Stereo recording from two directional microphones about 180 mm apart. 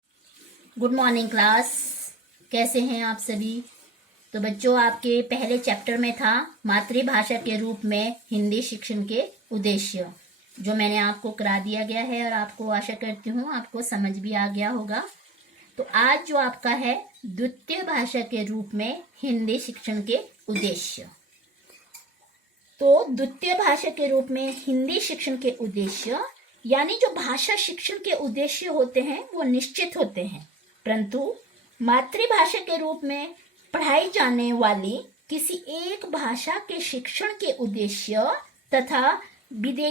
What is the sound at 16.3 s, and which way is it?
A woman's voice, 40° right (ahead or behind).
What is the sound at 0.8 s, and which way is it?
A woman's voice, 50° right (ahead or behind).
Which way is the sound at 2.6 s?
50° right (ahead or behind).